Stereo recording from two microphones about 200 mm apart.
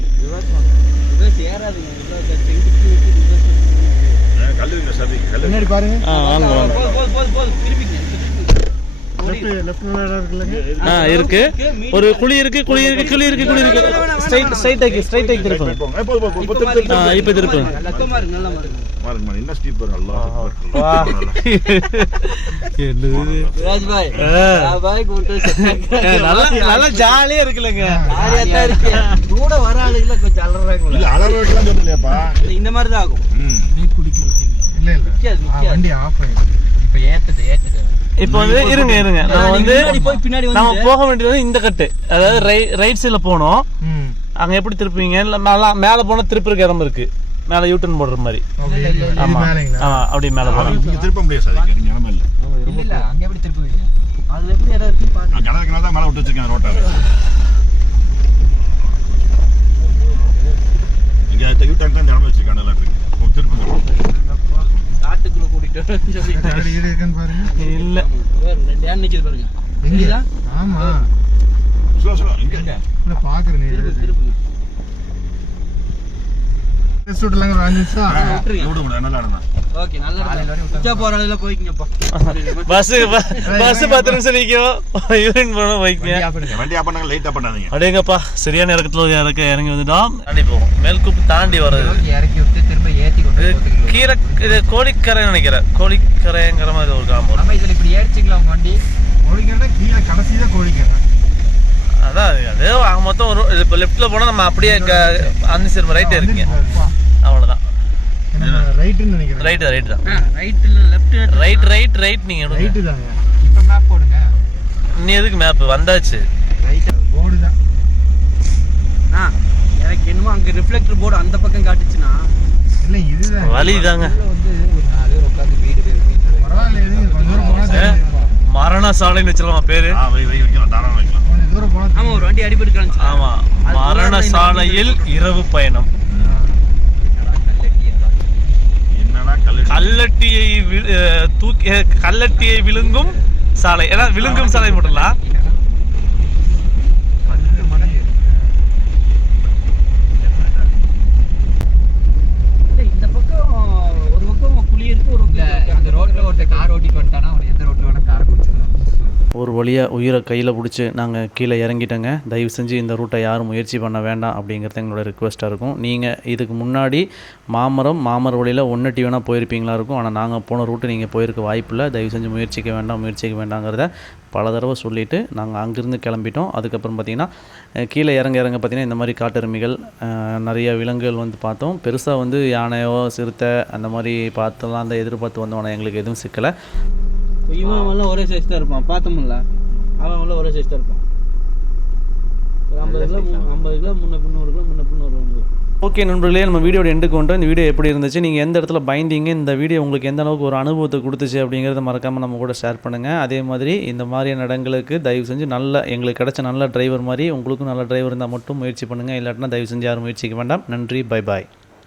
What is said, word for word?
இருக்கு ஒரு குழி இருக்கு குழி இருக்கு குழி இருக்கு குழி இருக்கு ஸ்ட்ரைட் ஸ்ட்ரைட் ஆகி ஸ்ட்ரைட் ஆகி திருப்போம் இப்போ திருப்போம் மார்க் மார்க் என்ன ஸ்டீப் பாரு அல்லாஹ் என்னது ராஜ் பாய் ஆ பாய் கூட்டு நல்லா நல்லா ஜாலியா இருக்குலங்க ஜாலியா தான் இருக்கு கூட வர ஆளுங்கள கொஞ்சம் அலறறாங்க இல்ல அலறறதுலாம் சொல்லலையாப்பா இந்த மாதிரி தான் ஆகும் நீட் குடிக்க இல்ல இல்ல வண்டி ஆஃப் ஆயிடுச்சு இப்போ ஏத்துது ஏத்துது இப்போ வந்து இருங்க இருங்க நான் வந்து பின்னாடி வந்து நாம போக வேண்டியது இந்த கட்டு அதாவது ரைட் சைடுல போறோம் அங்க எப்படி திருப்பீங்க மேல மேல போனா திருப்புறக்கு இடம் இருக்கு மேல யூ டர்ன் போடுற மாதிரி ஆமா ஆமா அப்படியே மேல போறோம் திருப்ப முடியாது சார் இங்க இடம் இல்ல இல்ல அங்க எப்படி திருப்புவீங்க அது எப்படி இடம் இருக்கு பாருங்க கணக்குனா தான் மேல விட்டு வச்சிருக்கேன் ரோட்டை இங்க யூ டர்ன் தான் இடம் வச்சிருக்கேன் நல்லா இருக்கு திருப்புங்க காட்டுக்குள்ள கூட்டிட்டு சொல்லி காடி இருக்கேன் பாருங்க இல்ல ரெண்டு யான் நிக்குது பாருங்க எங்கடா ஆமா சோ சோ இங்க இல்ல பாக்குறேன் நீ திருப்புங்க சுட்டலங்க ராஜேஷா ஓடு ஓடு நல்லா நடந்தா ஓகே நல்லா நடந்தா உச்சா போற அளவுல போய்க்கங்கப்பா பஸ் பஸ் பத்து நிமிஷம் நிக்கும் யூரின் போற போய்க்கங்க வண்டி ஆஃப் பண்ணுங்க லைட் ஆஃப் பண்ணாதீங்க அடேங்கப்பா சரியான இடத்துல இறக்க இறங்கி வந்துட்டோம் தாண்டி போவோம் மேல்கூப் தாண்டி வரது இறக்கி விட்டு திரும்ப ஏத்தி கொண்டு கீரை இது கோழிக்கரை நினைக்கிறேன் கோழிக்கரைங்கற மாதிரி ஒரு கிராமம் நம்ம இதுல இப்படி ஏறிச்சிங்களா உங்க வண்டி கோழிக்கரைனா கீழ கடைசில கோழிக்கரை அதான் அது மொத்தம் ஒரு இப்போ லெஃப்ட்ல போனா நம்ம அப்படியே அந்த சைடு ரைட் இருக்கீங்க அவ்வளவுதான் ரைட்னு நினைக்கிறேன் ரைட் ரைட் தான் ரைட் இல்ல லெஃப்ட் ரைட் ரைட் ரைட் நீங்க ரைட் தாங்க இப்போ மேப் போடுங்க நீ எதுக்கு மேப் வந்தாச்சு ரைட் போர்டு தான் ஆ எனக்கு என்னமோ அங்க ரிஃப்ளெக்டர் போர்டு அந்த பக்கம் காட்டுச்சுனா இல்ல இதுதான் வலி தாங்க வந்து ஒரு நாலு பேர் உட்கார்ந்து வீடு வீடு பரவாயில்லை எதுக்கு கொஞ்சம் தூரம் போனா மரண சாலைன்னு வெச்சலாம் பேரு ஆ வை வை வைக்கலாம் தாராளமா வைக்கலாம் கொஞ்சம் தூரம் போனா ஆமா ஒரு வண்டி அடிபட்டு காணுச்சு ஆமா மரண சாலையில் இரவு பயணம் என்னடா கல்லட்டி கல்லட்டியை தூக்கி கல்லட்டியை விழுங்கும் சாலை ஏனா விழுங்கும் சாலை மட்டும்ல இந்த பக்கம் ஒரு பக்கம் குழி இருக்கு ஒரு பக்கம் அந்த ரோட்ல ஒரு கார் ஓட்டி வந்துட்டானா அவன் எந்த ரோட்ல வேணா கார் ஓட்டிக்கலாம் ஒரு வழியாக உயிரை கையில் பிடிச்சி நாங்கள் கீழே இறங்கிட்டோங்க. தயவு செஞ்சு இந்த ரூட்டை யாரும் முயற்சி பண்ண வேண்டாம் அப்படிங்கிறது எங்களோட ரிக்வெஸ்ட்டாக இருக்கும். நீங்கள் இதுக்கு முன்னாடி மாமரம் மாமர வழியில் ஒன்றட்டி வேணால் போயிருப்பீங்களா இருக்கும். ஆனால் நாங்கள் போன ரூட்டு நீங்கள் போயிருக்க வாய்ப்பில்லை. தயவு செஞ்சு முயற்சிக்க வேண்டாம் முயற்சிக்க வேண்டாங்கிறத பல தடவை சொல்லிவிட்டு நாங்கள் அங்கேருந்து கிளம்பிட்டோம். அதுக்கப்புறம் பார்த்திங்கன்னா கீழே இறங்க இறங்க பார்த்திங்கன்னா இந்த மாதிரி காட்டெருமைகள் நிறைய விலங்குகள் வந்து பார்த்தோம். பெருசாக வந்து யானையோ சிறுத்தை அந்த மாதிரி பார்த்தெல்லாம் அந்த எதிர்பார்த்து வந்தோம். ஆனால் எங்களுக்கு எதுவும் சிக்கலை. இவன் ஒரே சைஸ் தான் இருப்பான், பார்த்தோம்ல அவன் ஒரே சைஸ் தான் இருப்பான். ஒரு ஐம்பது கிலோ ஐம்பது கிலோ முன்ன பின்னூறு கிலோ முன்ன பின்னூறு வந்து. ஓகே நண்பர்களே, நம்ம வீடியோட எண்டுக்கு கொண்டு இந்த வீடியோ எப்படி இருந்துச்சு, நீங்கள் எந்த இடத்துல பயந்தீங்க, இந்த வீடியோ உங்களுக்கு எந்த அளவுக்கு ஒரு அனுபவத்தை கொடுத்துச்சு அப்படிங்கிறத மறக்காமல் நம்ம கூட ஷேர் பண்ணுங்கள். அதே மாதிரி இந்த மாதிரியான இடங்களுக்கு தயவு செஞ்சு நல்ல எங்களுக்கு கிடைச்ச நல்ல டிரைவர் மாதிரி உங்களுக்கும் நல்ல டிரைவர் இருந்தால் மட்டும் முயற்சி பண்ணுங்கள். இல்லாட்டினா தயவு செஞ்சு யாரும் முயற்சிக்க வேண்டாம். நன்றி, பை பாய்.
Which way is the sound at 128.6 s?
5° right (ahead or behind).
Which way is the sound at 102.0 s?
15° left (ahead or behind).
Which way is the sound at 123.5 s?
5° right (ahead or behind).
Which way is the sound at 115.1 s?
5° left (ahead or behind).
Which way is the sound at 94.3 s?
10° left (ahead or behind).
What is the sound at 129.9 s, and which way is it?
Speech, 20° right (ahead or behind).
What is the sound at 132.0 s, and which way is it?
Speech, 5° left (ahead or behind).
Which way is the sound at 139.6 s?
5° right (ahead or behind).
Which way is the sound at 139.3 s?
20° right (ahead or behind).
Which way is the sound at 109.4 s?
Centre (ahead or behind).